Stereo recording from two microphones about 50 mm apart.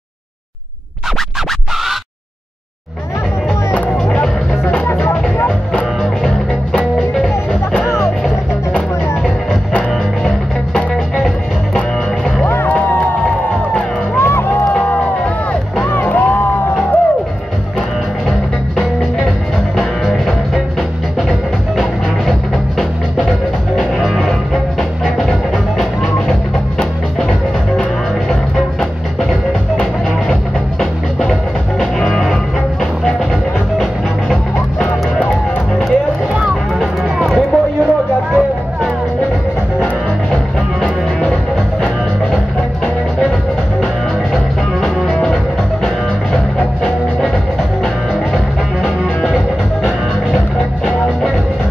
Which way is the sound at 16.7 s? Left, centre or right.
Left.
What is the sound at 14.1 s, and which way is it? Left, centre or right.
Music, left.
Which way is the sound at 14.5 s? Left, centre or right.
Left.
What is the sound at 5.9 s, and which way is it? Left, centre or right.
Music, centre.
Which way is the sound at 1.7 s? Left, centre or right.
Centre.